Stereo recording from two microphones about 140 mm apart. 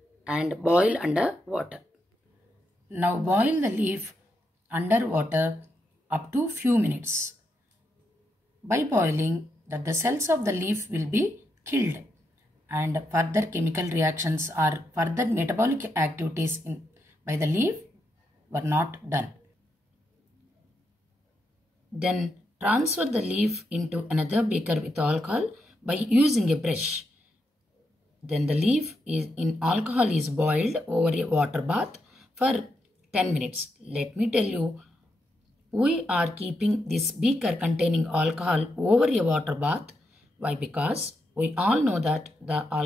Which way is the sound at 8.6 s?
20° right (ahead or behind).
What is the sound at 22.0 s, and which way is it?
Speech, 5° right (ahead or behind).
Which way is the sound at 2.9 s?
15° right (ahead or behind).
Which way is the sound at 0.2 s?
5° right (ahead or behind).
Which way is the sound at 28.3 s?
5° right (ahead or behind).